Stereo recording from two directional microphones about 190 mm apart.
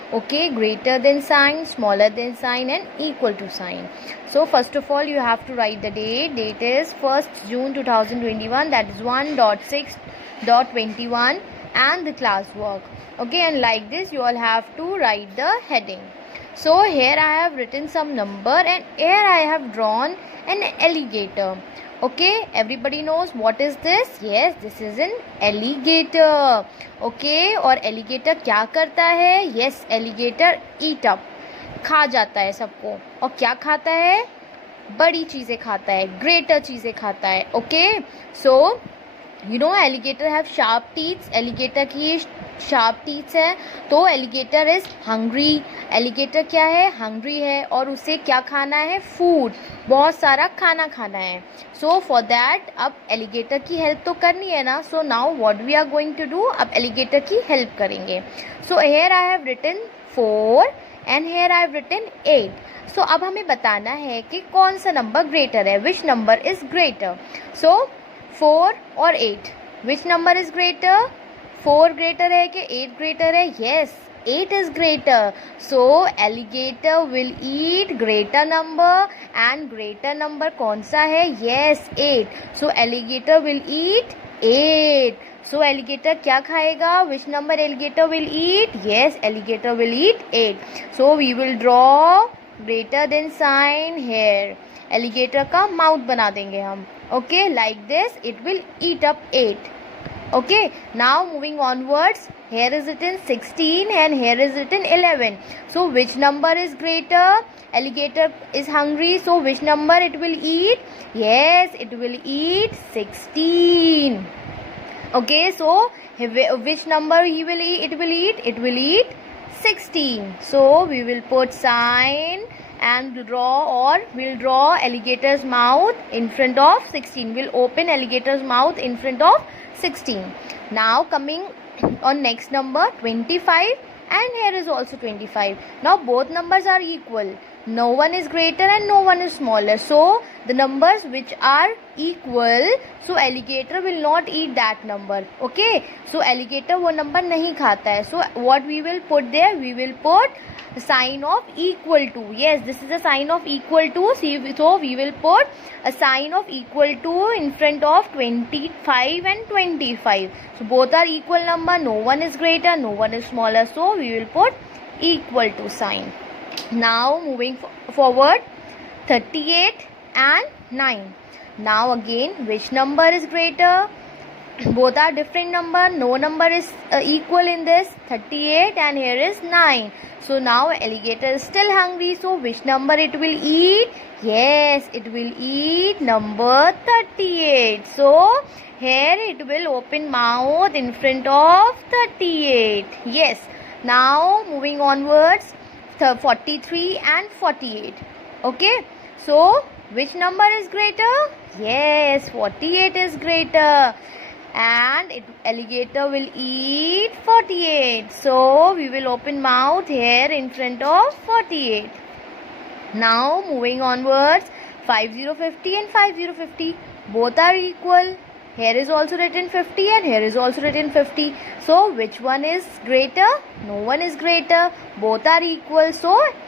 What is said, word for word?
Okay, greater than sign, smaller than sign and equal to sign. So first of all you have to write the date. Date is first June two thousand twenty-one, that is one dot six dot twenty-one, and the classwork. Okay, and like this you all have to write the heading. So here I have written some number and here I have drawn an alligator. Okay, everybody knows what is this? Yes, this is an alligator. Okay, और alligator क्या करता है? Yes, alligator eat up, खा जाता है सबको. और क्या खाता है? बड़ी चीज़ें खाता है, greater चीज़ें खाता है. Okay, so you know alligator have sharp teeth. alligator की sharp teeth है, तो alligator is hungry. alligator क्या है? hungry है और उसे क्या खाना है? food, बहुत सारा खाना खाना है. so for that अब alligator की help तो करनी है ना. so now what we are going to do, अब alligator की help करेंगे. so here I have written four and here I have written eight. so अब हमें बताना है कि कौन सा नंबर greater है, which number is greater. so four और eight, which number is greater? four greater है कि eight greater है? yes, eight is greater. so alligator will eat greater number and greater number कौन सा है? yes, eight. so alligator will eat eight. so alligator क्या खाएगा? which number alligator will eat? yes, alligator will eat eight. so we will draw greater than sign here. alligator का mouth बना देंगे हम. okay, like this it will eat up eight. okay, now moving onwards, here is written sixteen and here is written eleven. so which number is greater? alligator is hungry, so which number it will eat? yes, it will eat sixteen. okay, so which number he will eat? it will eat it will eat sixteen. so we will put sign and draw, or we'll draw alligator's mouth in front of sixteen. We'll open alligator's mouth in front of sixteen. Now coming on next number twenty-five, and here is also twenty-five. Now both numbers are equal. No one is greater and no one is smaller. So the numbers which are equal, so alligator will not eat that number. Okay, so alligator वो number नहीं खाता है. so what we will put there? we will put sign of equal to. yes, this is a sign of equal to. so we will put a sign of equal to in front of twenty-five and twenty-five. so both are equal number. No one is greater, no one is smaller. so we will put equal to sign. now moving forward, thirty-eight and nine. now again, which number is greater? both are different number. no number is uh, equal in this. thirty-eight and here is nine. so now alligator is still hungry, so which number it will eat? yes, it will eat number thirty-eight. so here it will open mouth in front of thirty-eight. yes, now moving onwards, forty-three and forty-eight. okay, so which number is greater? yes, forty-eight is greater and it, alligator will eat forty-eight. so we will open mouth here in front of forty-eight. now moving onwards, fifty, fifty and fifty, fifty, both are equal. here is also written fifty and here is also written fifty. so which one is greater? no one is greater, both are equal. so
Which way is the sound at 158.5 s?
10° left (ahead or behind).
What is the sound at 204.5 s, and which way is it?
A woman's voice, 15° left (ahead or behind).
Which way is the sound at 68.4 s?
15° left (ahead or behind).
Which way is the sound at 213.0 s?
15° left (ahead or behind).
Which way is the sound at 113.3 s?
15° left (ahead or behind).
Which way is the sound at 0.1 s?
15° left (ahead or behind).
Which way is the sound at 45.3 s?
20° left (ahead or behind).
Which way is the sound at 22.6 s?
15° left (ahead or behind).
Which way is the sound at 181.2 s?
10° left (ahead or behind).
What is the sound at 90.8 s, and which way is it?
A woman's voice, 15° left (ahead or behind).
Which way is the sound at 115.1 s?
10° left (ahead or behind).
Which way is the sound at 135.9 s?
10° left (ahead or behind).